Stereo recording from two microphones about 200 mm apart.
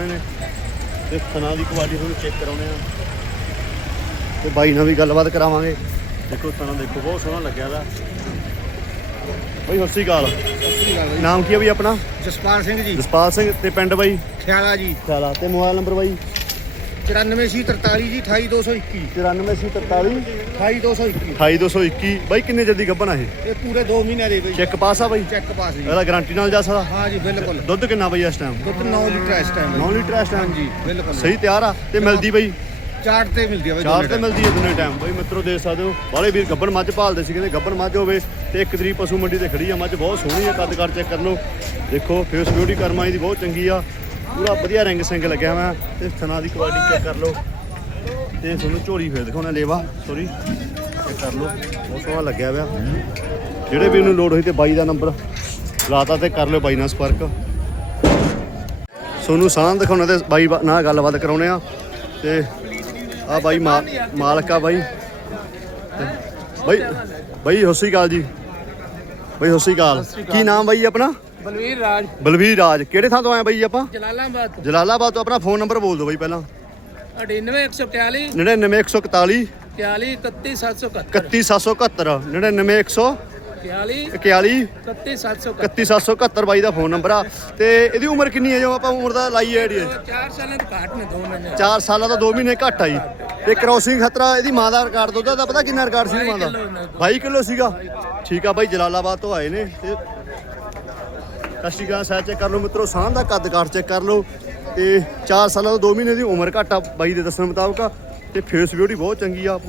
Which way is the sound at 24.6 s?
10° right (ahead or behind).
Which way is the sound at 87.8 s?
5° right (ahead or behind).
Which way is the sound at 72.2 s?
5° right (ahead or behind).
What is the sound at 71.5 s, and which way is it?
Speech, 25° right (ahead or behind).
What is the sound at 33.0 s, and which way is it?
Speech, 55° right (ahead or behind).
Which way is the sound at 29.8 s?
15° right (ahead or behind).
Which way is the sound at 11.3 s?
10° right (ahead or behind).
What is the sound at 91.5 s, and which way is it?
Speech, 5° right (ahead or behind).